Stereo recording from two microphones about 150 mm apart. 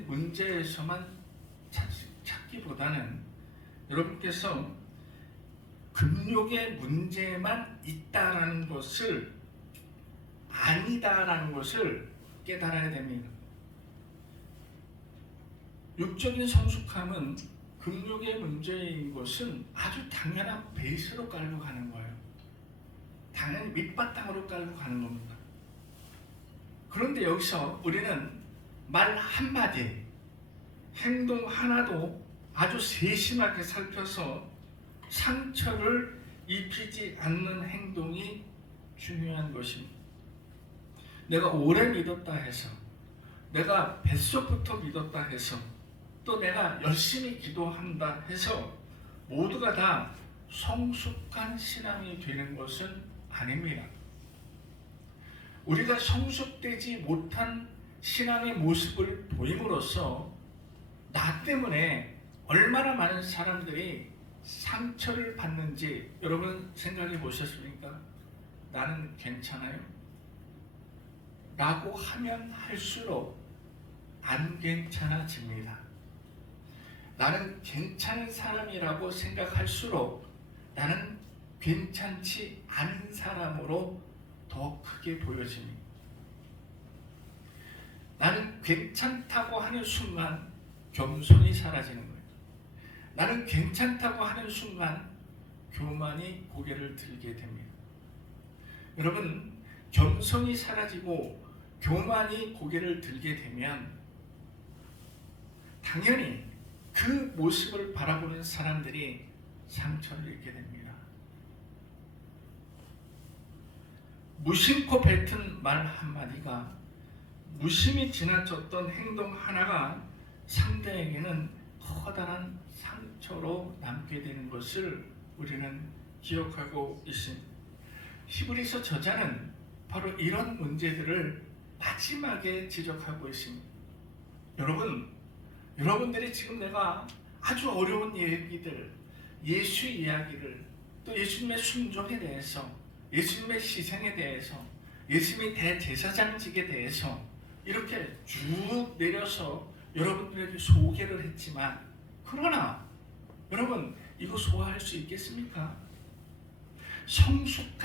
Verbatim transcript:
문제에서만 찾, 찾기보다는 여러분께서 근육의 문제만 있다라는 것을 아니다라는 것을 깨달아야 됩니다. 육적인 성숙함은 근육의 문제인 것은 아주 당연한 베이스로 깔고 가는 거예요. 당연히 밑바탕으로 깔고 가는 겁니다. 그런데 여기서 우리는 말 한마디, 행동 하나도 아주 세심하게 살펴서 상처를 입히지 않는 행동이 중요한 것입니다. 내가 오래 믿었다 해서, 내가 뱃속부터 믿었다 해서, 또 내가 열심히 기도한다 해서 모두가 다 성숙한 신앙이 되는 것은 아닙니다. 우리가 성숙되지 못한 신앙의 모습을 보임으로써 나 때문에 얼마나 많은 사람들이 상처를 받는지 여러분 생각해 보셨습니까? 나는 괜찮아요? 라고 하면 할수록 안 괜찮아집니다. 나는 괜찮은 사람이라고 생각할수록 나는 괜찮지 않은 사람으로 더 크게 보여집니다. 나는 괜찮다고 하는 순간 겸손이 사라지는 거예요. 나는 괜찮다고 하는 순간 교만이 고개를 들게 됩니다. 여러분, 겸손이 사라지고 교만이 고개를 들게 되면 당연히 그 모습을 바라보는 사람들이 상처를 입게 됩니다. 무심코 뱉은 말 한마디가, 무심히 지나쳤던 행동 하나가 상대에게는 커다란 상처로 남게 되는 것을 우리는 기억하고 있습니다. 히브리서 저자는 바로 이런 문제들을 마지막에 지적하고 있습니다. 여러분, 여러분들이 지금 내가 아주 어려운 얘기들, 예수 이야기를, 또 예수님의 순종에 대해서, 예수님의 희생에 대해서, 예수님의 대제사장직에 대해서 이렇게 쭉 내려서 여러분들에게 소개를 했지만, 그러나 여러분 이거 소화할 수 있겠습니까? 성숙한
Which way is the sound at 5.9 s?
45° left (ahead or behind).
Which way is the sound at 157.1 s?
45° left (ahead or behind).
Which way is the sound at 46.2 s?
45° left (ahead or behind).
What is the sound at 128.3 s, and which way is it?
A man's voice, 45° left (ahead or behind).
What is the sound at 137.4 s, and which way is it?
A man's voice, 45° left (ahead or behind).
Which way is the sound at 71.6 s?
50° left (ahead or behind).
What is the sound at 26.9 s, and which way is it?
Speech, 50° left (ahead or behind).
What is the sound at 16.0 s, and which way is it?
A man's voice, 45° left (ahead or behind).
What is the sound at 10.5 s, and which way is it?
A man's voice, 45° left (ahead or behind).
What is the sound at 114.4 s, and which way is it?
A man's voice, 50° left (ahead or behind).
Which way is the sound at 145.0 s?
45° left (ahead or behind).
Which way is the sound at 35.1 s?
45° left (ahead or behind).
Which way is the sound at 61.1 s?
50° left (ahead or behind).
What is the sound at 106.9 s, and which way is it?
A man's voice, 50° left (ahead or behind).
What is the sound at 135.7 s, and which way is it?
A man's voice, 50° left (ahead or behind).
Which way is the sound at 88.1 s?
45° left (ahead or behind).